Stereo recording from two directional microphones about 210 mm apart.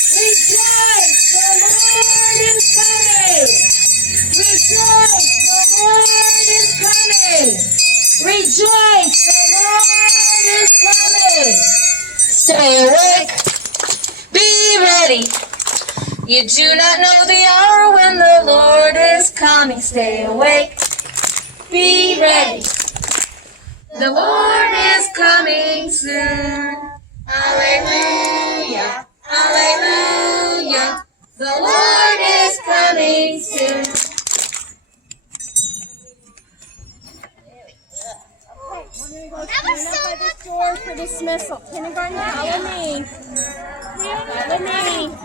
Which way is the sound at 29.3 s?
55° right (ahead or behind).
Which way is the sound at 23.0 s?
35° right (ahead or behind).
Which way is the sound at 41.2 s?
10° left (ahead or behind).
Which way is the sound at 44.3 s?
30° left (ahead or behind).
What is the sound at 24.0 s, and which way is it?
Child singing, 45° right (ahead or behind).